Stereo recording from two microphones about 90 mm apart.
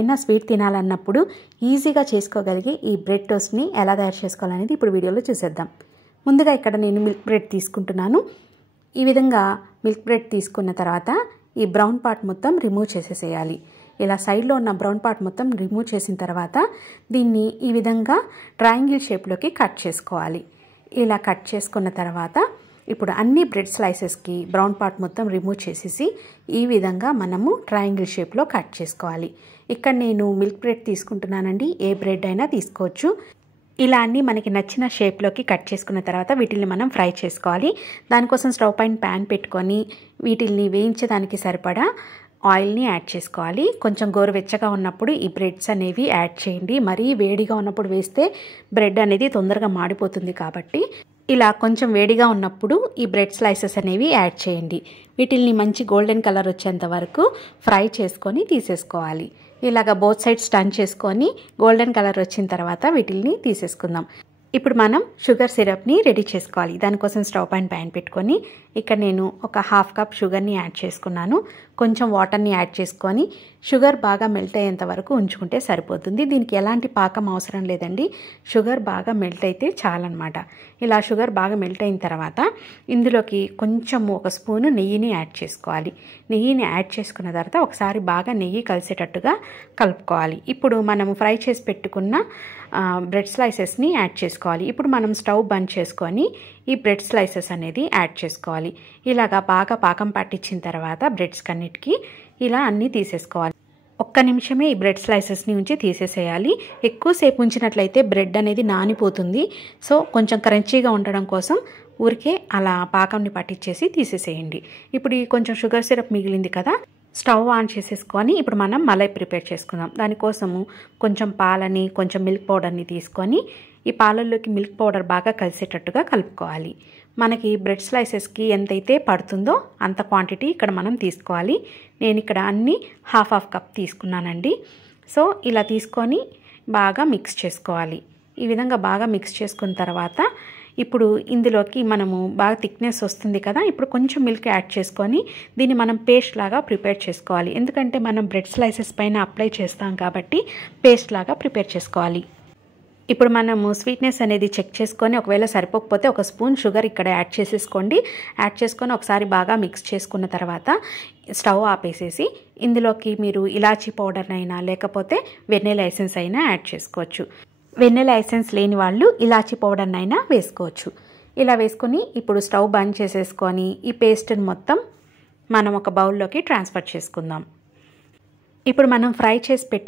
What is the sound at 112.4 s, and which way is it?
A woman's voice, 30° left (ahead or behind).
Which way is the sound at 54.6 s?
75° left (ahead or behind).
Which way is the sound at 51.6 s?
45° left (ahead or behind).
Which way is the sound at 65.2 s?
35° left (ahead or behind).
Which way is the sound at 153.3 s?
20° left (ahead or behind).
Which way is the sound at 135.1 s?
25° left (ahead or behind).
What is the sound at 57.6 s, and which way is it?
A woman's voice, 45° left (ahead or behind).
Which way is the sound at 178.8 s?
25° left (ahead or behind).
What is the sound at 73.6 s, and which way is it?
A woman's voice, 50° left (ahead or behind).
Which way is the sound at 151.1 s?
15° left (ahead or behind).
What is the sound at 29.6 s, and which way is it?
A woman's voice, 25° left (ahead or behind).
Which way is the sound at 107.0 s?
35° left (ahead or behind).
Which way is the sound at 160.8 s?
40° left (ahead or behind).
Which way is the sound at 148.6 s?
5° left (ahead or behind).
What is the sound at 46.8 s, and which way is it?
A woman's voice, 45° left (ahead or behind).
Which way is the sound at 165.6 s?
25° left (ahead or behind).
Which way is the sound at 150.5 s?
35° left (ahead or behind).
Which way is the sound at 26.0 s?
30° left (ahead or behind).